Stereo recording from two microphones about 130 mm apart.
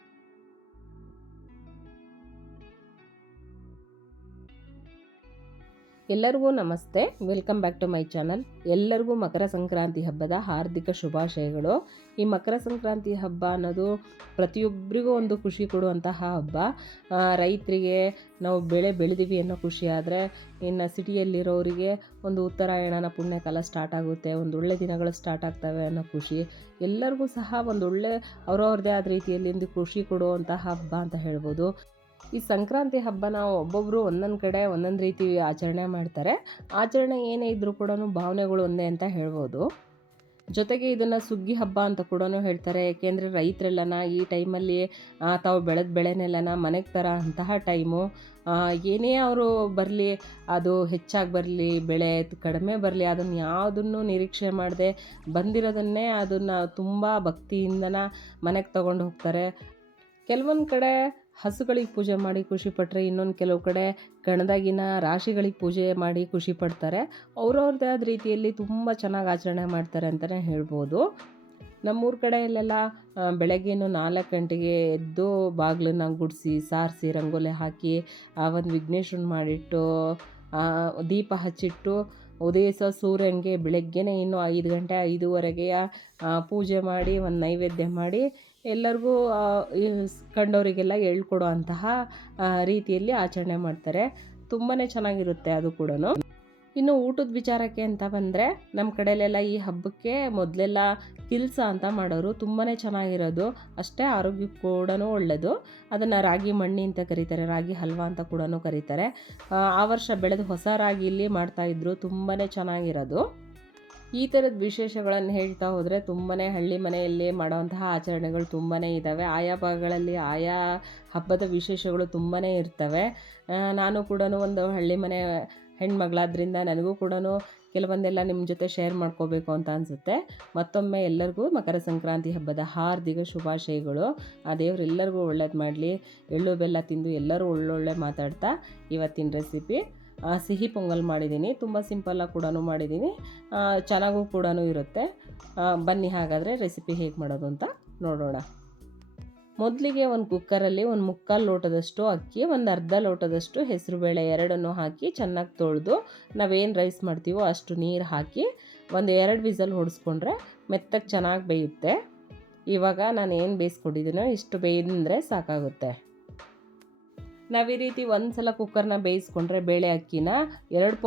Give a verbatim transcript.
ಎಲ್ಲರಿಗೂ ನಮಸ್ತೆ, welcome back to my channel. ಎಲ್ಲರಿಗೂ ಮಕರ ಸಂಕ್ರಾಂತಿ ಹಬ್ಬದ ಹಾರ್ದಿಕ ಶುಭಾಶಯಗಳು. ಈ ಮಕರ ಸಂಕ್ರಾಂತಿ ಹಬ್ಬ ಅನ್ನೋದು ಪ್ರತಿಯೊಬ್ಬರಿಗೂ ಒಂದು ಖುಷಿ ಕೊಡುವಂತಹ ಹಬ್ಬ. ರೈತರಿಗೆ ನಾವು ಬೆಳೆ ಬೆಳೆದಿವಿ ಅನ್ನೋ ಖುಷಿ ಆದರೆ, ಇನ್ನು ಸಿಟಿಯಲ್ಲಿರೋರಿಗೆ ಒಂದು ಉತ್ತರಾಯಣನ ಪುಣ್ಯಕಾಲ ಸ್ಟಾರ್ಟ್ ಆಗುತ್ತೆ, ಒಂದು ಒಳ್ಳೆ ದಿನಗಳು ಸ್ಟಾರ್ಟ್ ಆಗ್ತವೆ ಅನ್ನೋ ಖುಷಿ. ಎಲ್ಲರಿಗೂ ಸಹ ಒಂದೊಳ್ಳೆ ಅವರವ್ರದ್ದೇ ಆದ ರೀತಿಯಲ್ಲಿ ಖುಷಿ ಕೊಡುವಂತಹ ಹಬ್ಬ ಅಂತ ಹೇಳ್ಬೋದು. ಈ ಸಂಕ್ರಾಂತಿ ಹಬ್ಬನ ಒಬ್ಬೊಬ್ಬರು ಒಂದೊಂದು ಕಡೆ ಒಂದೊಂದು ರೀತಿ ಆಚರಣೆ ಮಾಡ್ತಾರೆ. ಆಚರಣೆ ಏನೇ ಇದ್ದರೂ ಕೂಡ ಭಾವನೆಗಳು ಒಂದೇ ಅಂತ ಹೇಳ್ಬೋದು. ಜೊತೆಗೆ ಇದನ್ನು ಸುಗ್ಗಿ ಹಬ್ಬ ಅಂತ ಕೂಡ ಹೇಳ್ತಾರೆ. ಏಕೆಂದರೆ ರೈತರೆಲ್ಲನ ಈ ಟೈಮಲ್ಲಿ ತಾವು ಬೆಳೆದ ಬೆಳೆನೆಲ್ಲನ ಮನೆಗೆ ತರೋ ಅಂತಹ ಟೈಮು. ಏನೇ ಅವರು ಬರಲಿ, ಅದು ಹೆಚ್ಚಾಗಿ ಬರಲಿ, ಬೆಳೆ ಕಡಿಮೆ ಬರಲಿ, ಅದನ್ನು ಯಾವುದನ್ನು ನಿರೀಕ್ಷೆ ಮಾಡದೆ ಬಂದಿರೋದನ್ನೇ ಅದನ್ನು ತುಂಬ ಭಕ್ತಿಯಿಂದನ ಮನೆಗೆ ತಗೊಂಡು ಹೋಗ್ತಾರೆ. ಕೆಲವೊಂದು ಕಡೆ ಹಸುಗಳಿಗೆ ಪೂಜೆ ಮಾಡಿ ಖುಷಿಪಟ್ಟರೆ, ಇನ್ನೊಂದು ಕೆಲವು ಕಡೆ ಕಣದಾಗಿನ ರಾಶಿಗಳಿಗೆ ಪೂಜೆ ಮಾಡಿ ಖುಷಿ ಪಡ್ತಾರೆ. ಅವ್ರವ್ರದ್ದೇ ಆದ ರೀತಿಯಲ್ಲಿ ತುಂಬ ಚೆನ್ನಾಗಿ ಆಚರಣೆ ಮಾಡ್ತಾರೆ ಅಂತಲೇ ಹೇಳ್ಬೋದು. ನಮ್ಮೂರ ಕಡೆಯಲ್ಲೆಲ್ಲ ಬೆಳಗ್ಗೆನೂ ನಾಲ್ಕು ಗಂಟೆಗೆ ಎದ್ದು ಬಾಗಿಲನ್ನ ಗುಡಿಸಿ ಸಾರಿಸಿ ರಂಗೋಲಿ ಹಾಕಿ ಆ ಒಂದು ವಿಘ್ನೇಶ್ವರನ ಮಾಡಿಟ್ಟು ದೀಪ ಹಚ್ಚಿಟ್ಟು ಉದಯಿಸೋ ಸೂರ್ಯನಿಗೆ ಬೆಳಗ್ಗೆನೇ ಇನ್ನೂ ಐದು ಗಂಟೆ ಐದುವರೆಗೆ ಪೂಜೆ ಮಾಡಿ ಒಂದು ನೈವೇದ್ಯ ಮಾಡಿ ಎಲ್ಲರಿಗೂ ಕಂಡವರಿಗೆಲ್ಲ ಹೇಳ್ಕೊಡೋ ಅಂತಹ ರೀತಿಯಲ್ಲಿ ಆಚರಣೆ ಮಾಡ್ತಾರೆ. ತುಂಬಾ ಚೆನ್ನಾಗಿರುತ್ತೆ ಅದು ಕೂಡ. ಇನ್ನು ಊಟದ ವಿಚಾರಕ್ಕೆ ಅಂತ ಬಂದರೆ, ನಮ್ಮ ಕಡೆಯಲ್ಲೆಲ್ಲ ಈ ಹಬ್ಬಕ್ಕೆ ಮೊದಲೆಲ್ಲ ಕಿಲ್ಸ ಅಂತ ಮಾಡೋರು. ತುಂಬಾ ಚೆನ್ನಾಗಿರೋದು, ಅಷ್ಟೇ ಆರೋಗ್ಯಕ್ಕೆ ಕೂಡ ಒಳ್ಳೆಯದು. ಅದನ್ನು ರಾಗಿ ಮಣ್ಣಿ ಅಂತ ಕರೀತಾರೆ, ರಾಗಿ ಹಲ್ವಾ ಅಂತ ಕೂಡ ಕರೀತಾರೆ. ಆ ವರ್ಷ ಬೆಳೆದು ಹೊಸ ರಾಗಿಯಲ್ಲಿ ಮಾಡ್ತಾಯಿದ್ರು, ತುಂಬಾ ಚೆನ್ನಾಗಿರೋದು. ಈ ಥರದ ವಿಶೇಷಗಳನ್ನು ಹೇಳ್ತಾ ಹೋದರೆ ತುಂಬಾ ಹಳ್ಳಿ ಮನೆಯಲ್ಲಿ ಮಾಡೋವಂತಹ ಆಚರಣೆಗಳು ತುಂಬಾ ಇದ್ದಾವೆ. ಆಯಾ ಭಾಗಗಳಲ್ಲಿ ಆಯಾ ಹಬ್ಬದ ವಿಶೇಷಗಳು ತುಂಬಾ ಇರ್ತವೆ. ನಾನು ಕೂಡ ಒಂದು ಹಳ್ಳಿ ಮನೆ ಹೆಣ್ಮಗಳಾದ್ರಿಂದ ನನಗೂ ಕೂಡ ಕೆಲವೊಂದೆಲ್ಲ ನಿಮ್ಮ ಜೊತೆ ಶೇರ್ ಮಾಡ್ಕೋಬೇಕು ಅಂತ ಅನಿಸುತ್ತೆ. ಮತ್ತೊಮ್ಮೆ ಎಲ್ಲರಿಗೂ ಮಕರ ಸಂಕ್ರಾಂತಿ ಹಬ್ಬದ ಹಾರ್ದಿಕ ಶುಭಾಶಯಗಳು. ಆ ದೇವರು ಎಲ್ಲರಿಗೂ ಒಳ್ಳೇದು ಮಾಡಲಿ. ಎಳ್ಳು ಬೆಲ್ಲ ತಿಂದು ಎಲ್ಲರೂ ಒಳ್ಳೊಳ್ಳೆ ಮಾತಾಡ್ತಾ ಇವತ್ತಿನ ರೆಸಿಪಿ ಸಿಹಿ ಪೊಂಗಲ್ ಮಾಡಿದ್ದೀನಿ. ತುಂಬ ಸಿಂಪಲ್ಲಾಗಿ ಕೂಡ ಮಾಡಿದ್ದೀನಿ, ಚೆನ್ನಾಗೂ ಕೂಡ ಇರುತ್ತೆ. ಬನ್ನಿ ಹಾಗಾದರೆ ರೆಸಿಪಿ ಹೇಗೆ ಮಾಡೋದು ಅಂತ ನೋಡೋಣ. ಮೊದಲಿಗೆ ಒಂದು ಕುಕ್ಕರಲ್ಲಿ ಒಂದು ಮುಕ್ಕಾಲು ಲೋಟದಷ್ಟು ಅಕ್ಕಿ, ಒಂದು ಅರ್ಧ ಲೋಟದಷ್ಟು ಹೆಸರುಬೇಳೆ ಎರಡನ್ನು ಹಾಕಿ ಚೆನ್ನಾಗಿ ತೊಳೆದು ನಾವೇನು ರೈಸ್ ಮಾಡ್ತೀವೋ ಅಷ್ಟು ನೀರು ಹಾಕಿ ಒಂದು ಎರಡು ವಿಸಲ್ ಹೊಡಿಸ್ಕೊಂಡ್ರೆ ಮೆತ್ತಗೆ ಚೆನ್ನಾಗಿ ಬೇಯುತ್ತೆ. ಇವಾಗ ನಾನು ಏನು ಬೇಯಿಸ್ಕೊಂಡಿದ್ದೀನೋ ಇಷ್ಟು ಬೇಯ್ದಂದರೆ ಸಾಕಾಗುತ್ತೆ. ನಾವು ಈ ರೀತಿ ಒಂದು ಸಲ ಕುಕ್ಕರ್ನ ಬೇಯಿಸ್ಕೊಂಡ್ರೆ ಬೇಳೆ ಅಕ್ಕಿನ ಎರಡು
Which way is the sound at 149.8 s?
35° right (ahead or behind).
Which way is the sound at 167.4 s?
45° right (ahead or behind).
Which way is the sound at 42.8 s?
35° right (ahead or behind).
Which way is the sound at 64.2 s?
30° right (ahead or behind).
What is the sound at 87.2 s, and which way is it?
Speech, 25° right (ahead or behind).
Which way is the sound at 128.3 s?
40° right (ahead or behind).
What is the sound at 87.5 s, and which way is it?
Speech, 35° right (ahead or behind).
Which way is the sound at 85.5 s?
35° right (ahead or behind).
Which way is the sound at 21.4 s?
35° right (ahead or behind).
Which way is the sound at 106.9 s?
35° right (ahead or behind).